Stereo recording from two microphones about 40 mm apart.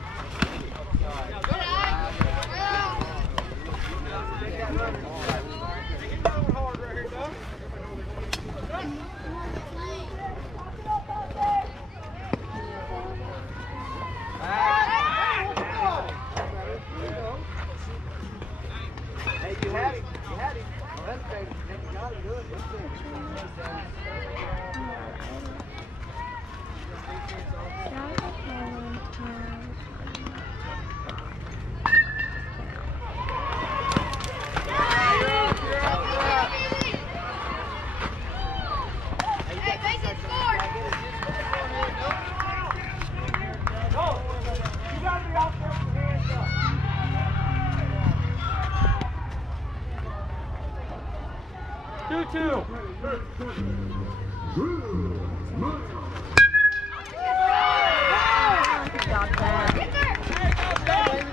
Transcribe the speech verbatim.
two two. Good job, Dad.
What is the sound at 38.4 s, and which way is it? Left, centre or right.
Vehicle, right.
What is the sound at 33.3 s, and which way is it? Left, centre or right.
Run, right.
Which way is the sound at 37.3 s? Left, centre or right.
Right.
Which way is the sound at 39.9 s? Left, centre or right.
Centre.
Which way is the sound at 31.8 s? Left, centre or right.
Right.